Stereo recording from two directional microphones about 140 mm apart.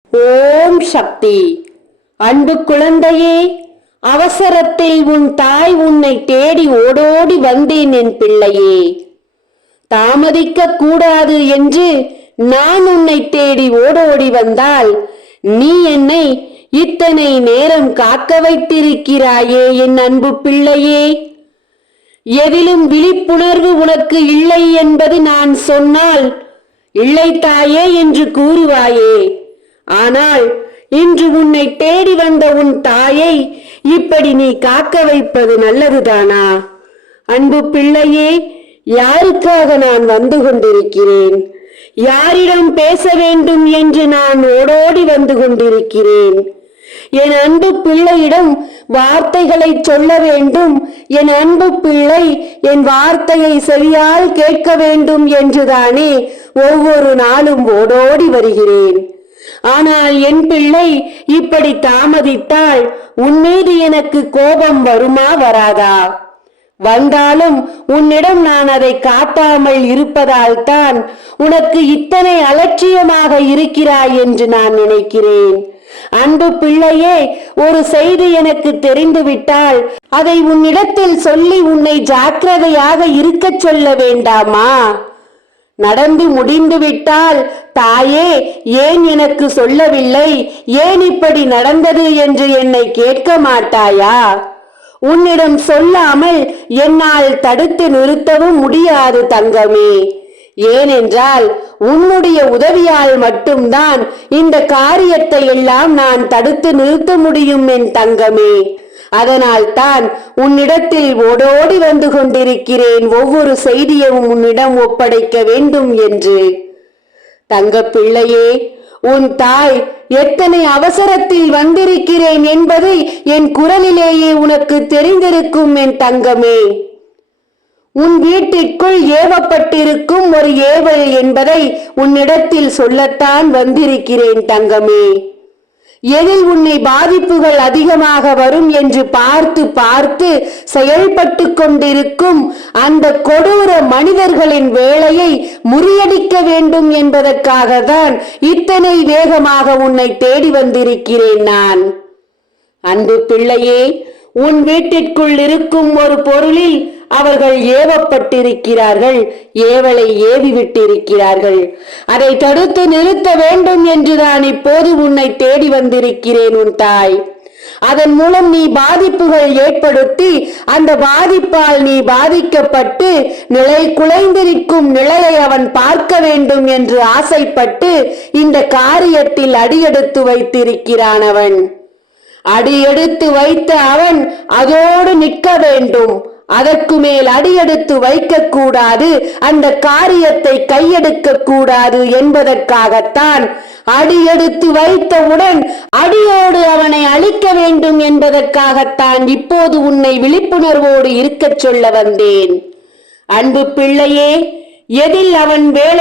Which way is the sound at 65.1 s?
75° left (ahead or behind).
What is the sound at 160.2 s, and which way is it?
A man's voice, 35° left (ahead or behind).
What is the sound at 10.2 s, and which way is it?
Speech, 35° left (ahead or behind).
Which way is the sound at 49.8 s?
25° left (ahead or behind).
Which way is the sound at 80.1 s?
30° left (ahead or behind).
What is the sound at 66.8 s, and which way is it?
A woman's voice, 45° left (ahead or behind).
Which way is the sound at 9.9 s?
50° left (ahead or behind).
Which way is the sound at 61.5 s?
90° left.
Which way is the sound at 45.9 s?
50° left (ahead or behind).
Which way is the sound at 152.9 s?
35° left (ahead or behind).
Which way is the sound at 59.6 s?
40° left (ahead or behind).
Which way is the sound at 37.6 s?
60° left (ahead or behind).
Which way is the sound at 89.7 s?
25° left (ahead or behind).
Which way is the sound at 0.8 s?
45° left (ahead or behind).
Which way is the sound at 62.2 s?
60° left (ahead or behind).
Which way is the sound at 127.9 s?
20° left (ahead or behind).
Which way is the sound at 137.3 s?
25° left (ahead or behind).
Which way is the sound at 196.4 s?
40° left (ahead or behind).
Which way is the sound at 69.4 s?
45° left (ahead or behind).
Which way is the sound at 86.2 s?
10° left (ahead or behind).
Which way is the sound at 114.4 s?
20° left (ahead or behind).